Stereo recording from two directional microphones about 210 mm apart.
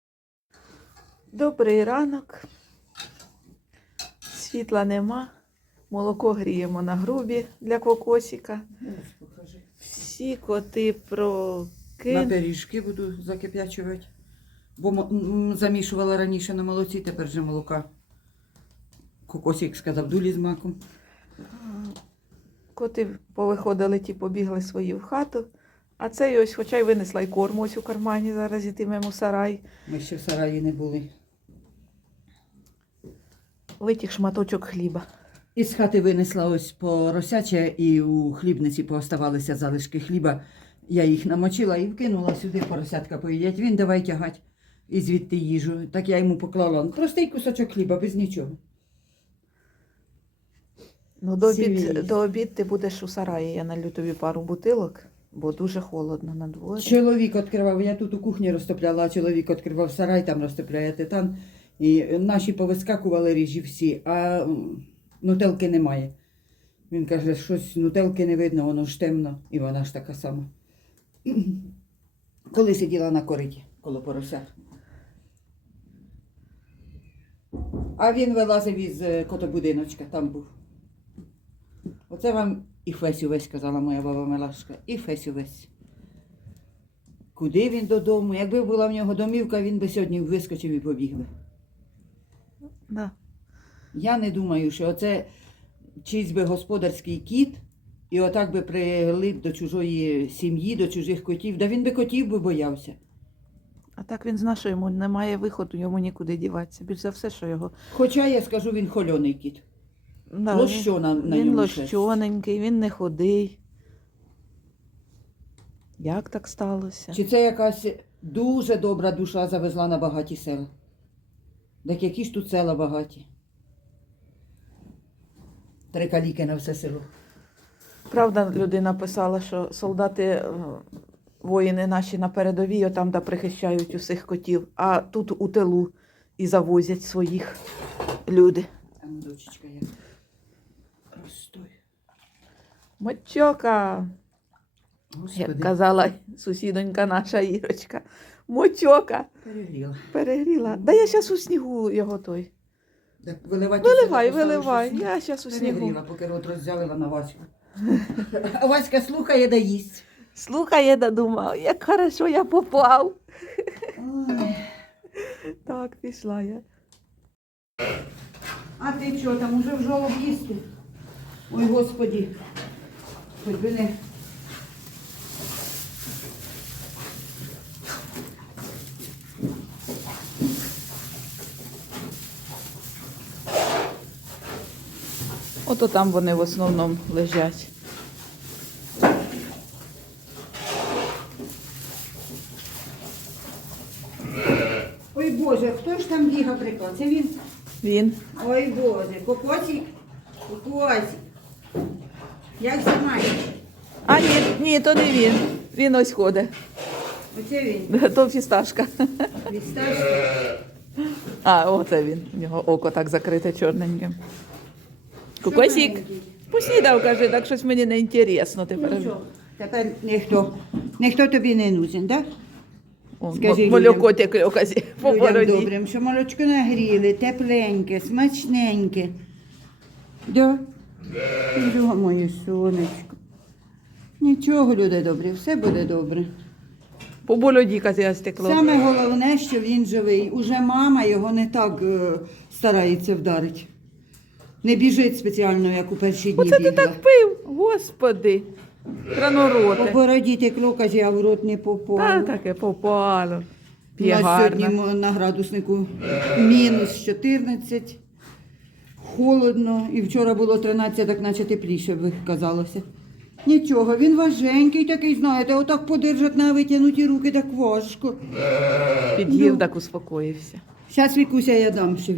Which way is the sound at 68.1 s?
50° left (ahead or behind).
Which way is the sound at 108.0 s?
35° left (ahead or behind).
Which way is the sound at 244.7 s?
35° right (ahead or behind).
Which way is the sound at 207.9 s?
10° right (ahead or behind).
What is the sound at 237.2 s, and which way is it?
Speech, 5° right (ahead or behind).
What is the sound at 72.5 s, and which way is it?
A man's voice, 50° left (ahead or behind).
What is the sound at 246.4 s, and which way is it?
Speech, 5° right (ahead or behind).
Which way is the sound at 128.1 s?
Centre (ahead or behind).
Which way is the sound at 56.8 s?
45° left (ahead or behind).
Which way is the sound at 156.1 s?
55° left (ahead or behind).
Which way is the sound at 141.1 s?
50° left (ahead or behind).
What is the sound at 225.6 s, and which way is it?
A woman's voice, 35° right (ahead or behind).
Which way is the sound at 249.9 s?
30° right (ahead or behind).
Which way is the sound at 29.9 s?
55° left (ahead or behind).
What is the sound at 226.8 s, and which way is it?
A woman's voice, 35° right (ahead or behind).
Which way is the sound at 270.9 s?
40° right (ahead or behind).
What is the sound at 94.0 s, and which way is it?
Speech, 30° left (ahead or behind).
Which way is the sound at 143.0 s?
5° left (ahead or behind).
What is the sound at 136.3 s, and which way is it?
Speech, centre (ahead or behind).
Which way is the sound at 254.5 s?
35° right (ahead or behind).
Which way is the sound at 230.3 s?
25° right (ahead or behind).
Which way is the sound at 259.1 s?
35° right (ahead or behind).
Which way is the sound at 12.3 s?
55° left (ahead or behind).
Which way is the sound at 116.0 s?
Centre (ahead or behind).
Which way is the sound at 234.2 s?
25° right (ahead or behind).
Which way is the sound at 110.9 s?
30° left (ahead or behind).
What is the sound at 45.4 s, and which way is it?
Speech, 55° left (ahead or behind).